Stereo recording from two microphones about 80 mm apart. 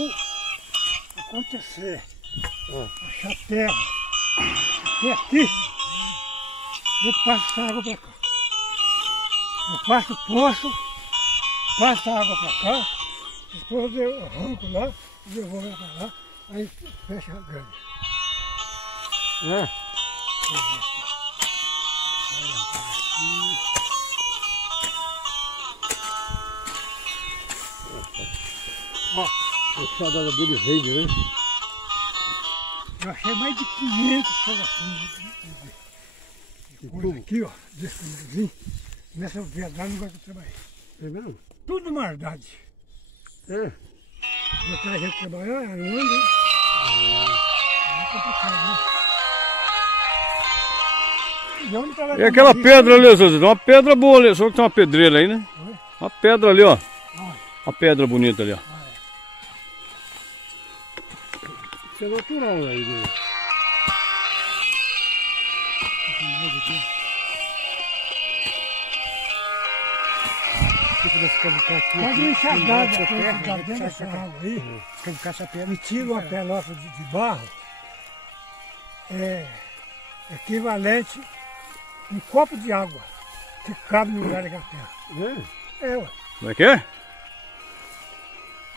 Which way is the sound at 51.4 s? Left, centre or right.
Right.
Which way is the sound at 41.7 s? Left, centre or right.
Right.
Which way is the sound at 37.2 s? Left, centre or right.
Centre.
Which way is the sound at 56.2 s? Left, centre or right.
Right.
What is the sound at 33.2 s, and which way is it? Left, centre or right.
Speech, right.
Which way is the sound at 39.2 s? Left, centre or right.
Centre.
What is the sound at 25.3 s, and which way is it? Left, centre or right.
Music, right.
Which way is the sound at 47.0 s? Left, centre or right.
Right.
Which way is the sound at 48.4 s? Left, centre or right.
Right.